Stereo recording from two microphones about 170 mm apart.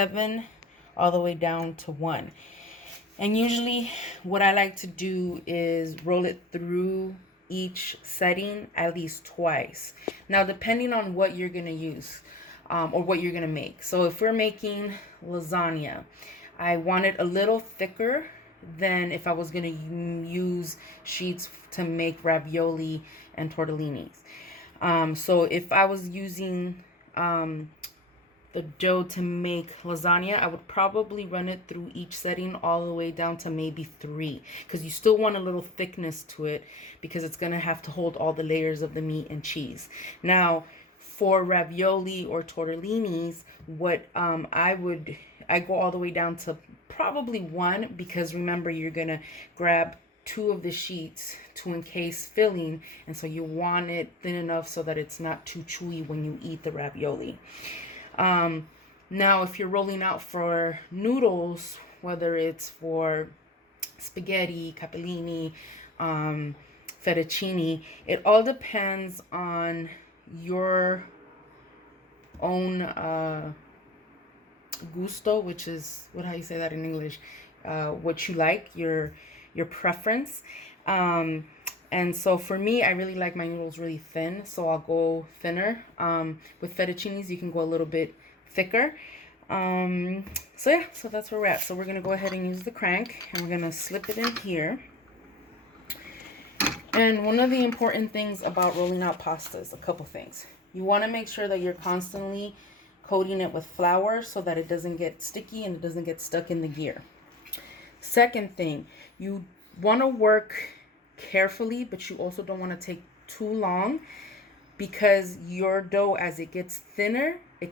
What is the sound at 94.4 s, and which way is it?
Speech, 45° left (ahead or behind).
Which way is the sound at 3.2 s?
40° left (ahead or behind).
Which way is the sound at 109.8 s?
70° left (ahead or behind).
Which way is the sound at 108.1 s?
75° left (ahead or behind).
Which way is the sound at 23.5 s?
55° left (ahead or behind).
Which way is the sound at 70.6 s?
50° left (ahead or behind).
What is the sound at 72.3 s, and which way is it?
Speech, 55° left (ahead or behind).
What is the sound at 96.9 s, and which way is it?
Speech, 65° left (ahead or behind).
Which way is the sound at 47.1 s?
50° left (ahead or behind).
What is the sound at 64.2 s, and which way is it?
Speech, 50° left (ahead or behind).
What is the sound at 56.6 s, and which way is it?
Speech, 40° left (ahead or behind).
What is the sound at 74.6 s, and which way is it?
Speech, 50° left (ahead or behind).